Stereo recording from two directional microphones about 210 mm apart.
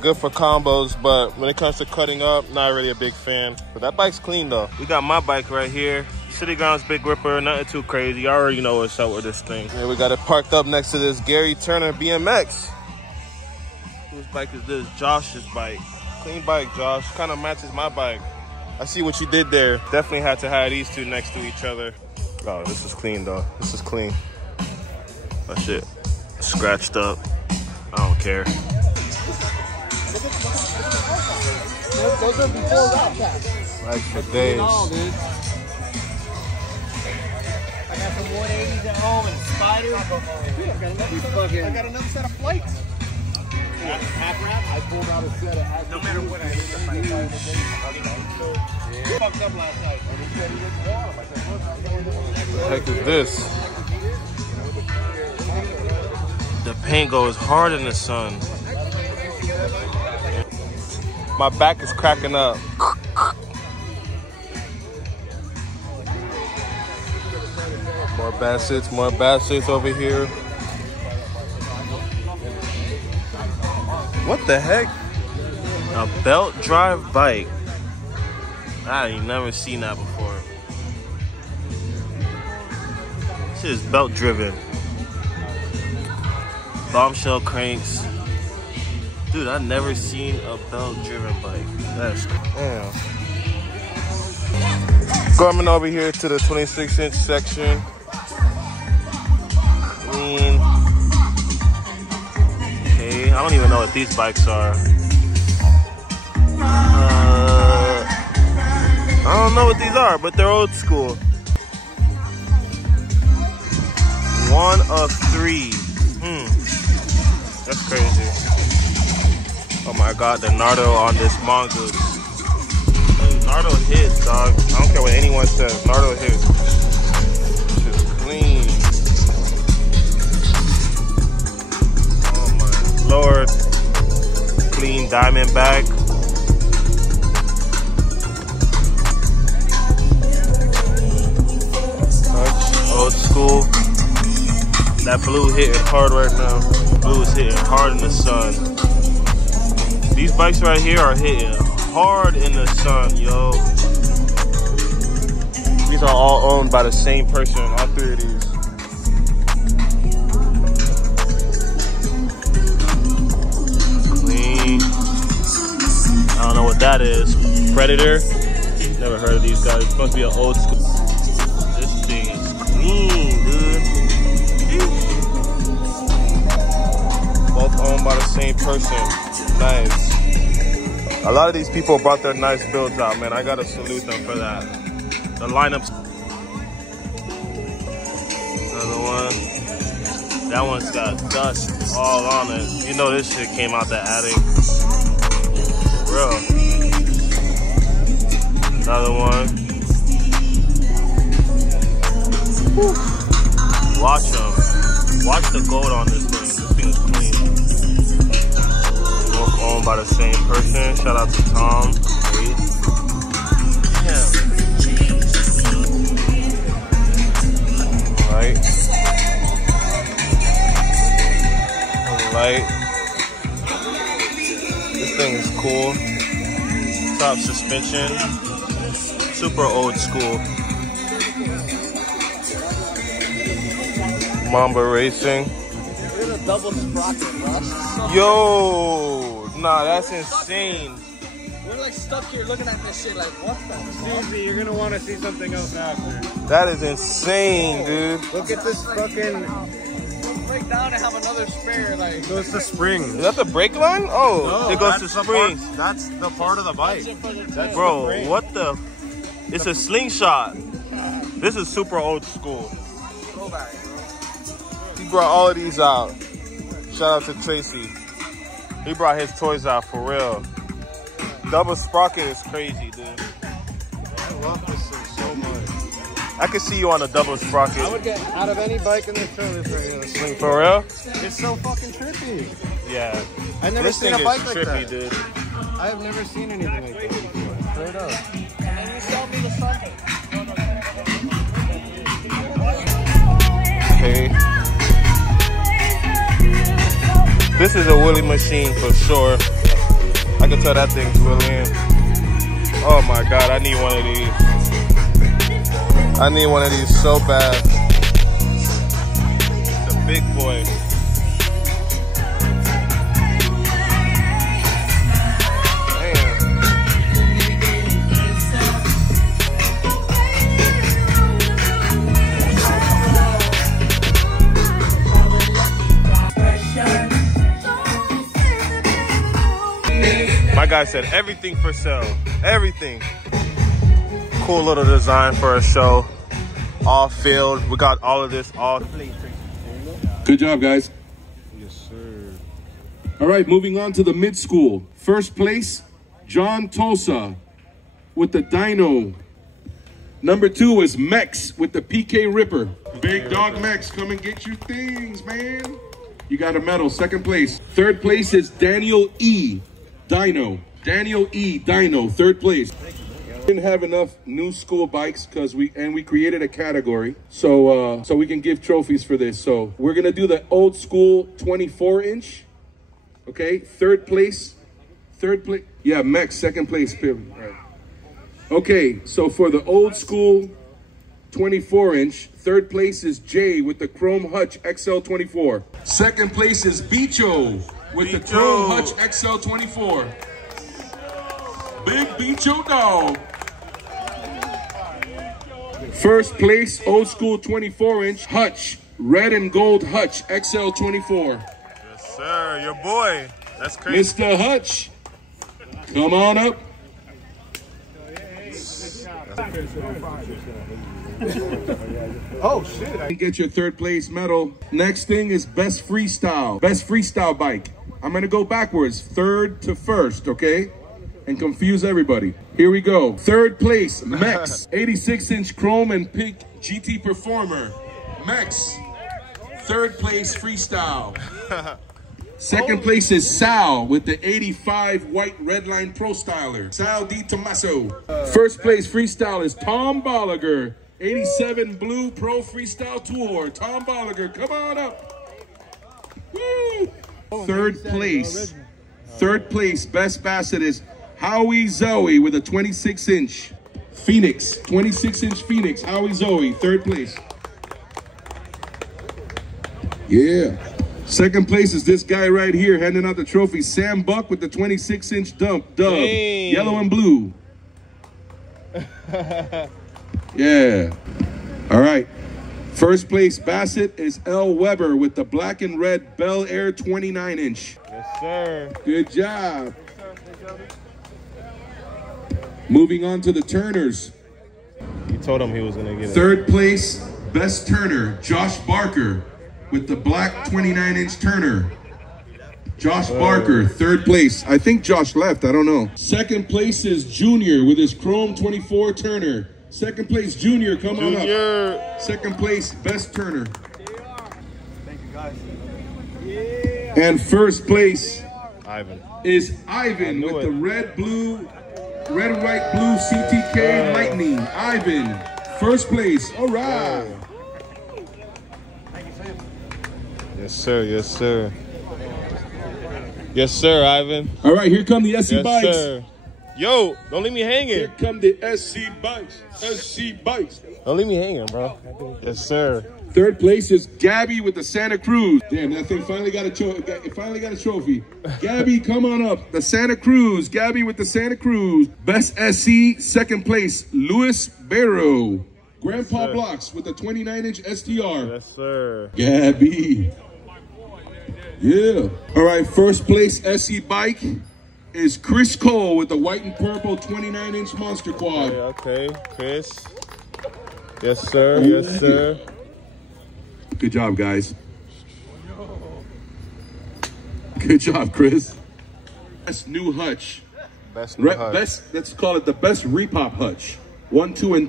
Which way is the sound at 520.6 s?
5° right (ahead or behind).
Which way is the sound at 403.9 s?
40° right (ahead or behind).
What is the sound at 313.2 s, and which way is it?
Music, centre (ahead or behind).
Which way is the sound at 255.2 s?
15° left (ahead or behind).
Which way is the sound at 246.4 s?
10° right (ahead or behind).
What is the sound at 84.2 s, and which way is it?
Speech, 10° right (ahead or behind).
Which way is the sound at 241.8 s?
25° left (ahead or behind).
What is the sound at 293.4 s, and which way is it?
Music, centre (ahead or behind).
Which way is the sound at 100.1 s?
10° right (ahead or behind).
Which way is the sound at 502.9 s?
Centre (ahead or behind).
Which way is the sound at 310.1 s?
Centre (ahead or behind).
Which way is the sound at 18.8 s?
20° right (ahead or behind).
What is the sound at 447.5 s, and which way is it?
A man's voice, centre (ahead or behind).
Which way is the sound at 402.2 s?
5° right (ahead or behind).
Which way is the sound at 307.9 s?
Centre (ahead or behind).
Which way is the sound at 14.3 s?
Centre (ahead or behind).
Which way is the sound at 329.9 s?
55° right (ahead or behind).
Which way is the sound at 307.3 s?
Centre (ahead or behind).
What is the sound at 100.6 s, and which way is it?
Music, 20° right (ahead or behind).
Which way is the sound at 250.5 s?
45° right (ahead or behind).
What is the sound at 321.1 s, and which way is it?
Music, centre (ahead or behind).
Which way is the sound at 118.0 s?
25° left (ahead or behind).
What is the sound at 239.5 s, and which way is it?
Speech, 10° right (ahead or behind).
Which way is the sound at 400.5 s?
35° right (ahead or behind).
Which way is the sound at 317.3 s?
Centre (ahead or behind).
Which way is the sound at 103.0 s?
5° right (ahead or behind).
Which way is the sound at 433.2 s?
20° right (ahead or behind).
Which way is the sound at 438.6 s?
Centre (ahead or behind).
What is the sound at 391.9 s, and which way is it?
A man's voice, 30° right (ahead or behind).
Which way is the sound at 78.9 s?
5° right (ahead or behind).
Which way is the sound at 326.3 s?
40° left (ahead or behind).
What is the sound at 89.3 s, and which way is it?
Speech, centre (ahead or behind).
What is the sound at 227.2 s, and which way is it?
Music, centre (ahead or behind).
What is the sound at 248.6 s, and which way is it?
Speech, 15° left (ahead or behind).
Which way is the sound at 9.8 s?
20° right (ahead or behind).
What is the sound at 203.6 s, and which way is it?
Music, centre (ahead or behind).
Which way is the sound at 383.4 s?
10° right (ahead or behind).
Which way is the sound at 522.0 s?
Centre (ahead or behind).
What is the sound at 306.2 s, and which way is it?
Speech, 20° right (ahead or behind).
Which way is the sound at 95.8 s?
5° right (ahead or behind).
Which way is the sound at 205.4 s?
Centre (ahead or behind).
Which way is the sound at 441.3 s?
40° right (ahead or behind).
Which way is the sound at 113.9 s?
15° left (ahead or behind).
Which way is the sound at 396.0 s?
5° right (ahead or behind).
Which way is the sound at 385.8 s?
20° right (ahead or behind).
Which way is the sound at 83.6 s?
Centre (ahead or behind).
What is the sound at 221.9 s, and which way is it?
Music, 55° right (ahead or behind).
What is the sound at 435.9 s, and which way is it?
Speech, 40° right (ahead or behind).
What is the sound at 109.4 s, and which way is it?
Speech, 10° right (ahead or behind).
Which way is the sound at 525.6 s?
10° right (ahead or behind).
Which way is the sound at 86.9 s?
5° right (ahead or behind).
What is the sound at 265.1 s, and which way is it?
Speech, centre (ahead or behind).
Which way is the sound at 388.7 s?
25° right (ahead or behind).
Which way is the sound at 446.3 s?
50° right (ahead or behind).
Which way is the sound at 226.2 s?
50° right (ahead or behind).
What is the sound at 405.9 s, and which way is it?
A man's voice, 35° right (ahead or behind).